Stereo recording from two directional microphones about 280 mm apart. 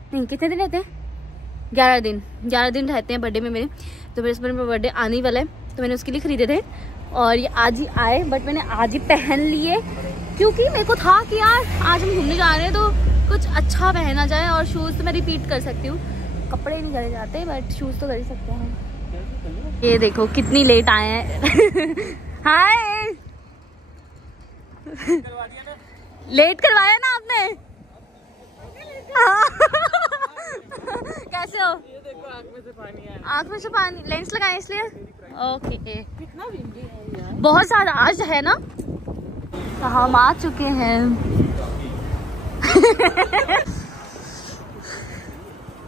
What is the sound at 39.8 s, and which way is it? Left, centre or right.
Speech, centre.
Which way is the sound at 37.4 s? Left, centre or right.
Centre.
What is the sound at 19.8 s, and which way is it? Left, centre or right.
Speech, centre.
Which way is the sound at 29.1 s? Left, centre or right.
Centre.